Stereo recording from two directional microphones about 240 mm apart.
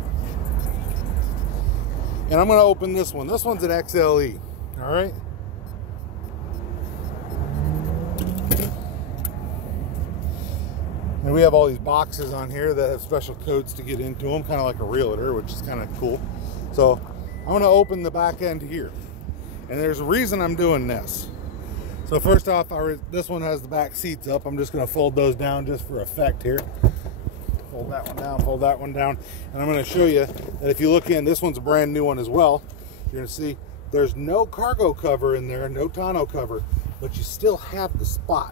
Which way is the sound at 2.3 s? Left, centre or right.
Left.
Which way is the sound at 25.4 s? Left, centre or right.
Left.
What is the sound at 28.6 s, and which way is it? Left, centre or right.
Speech, left.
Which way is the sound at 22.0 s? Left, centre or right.
Left.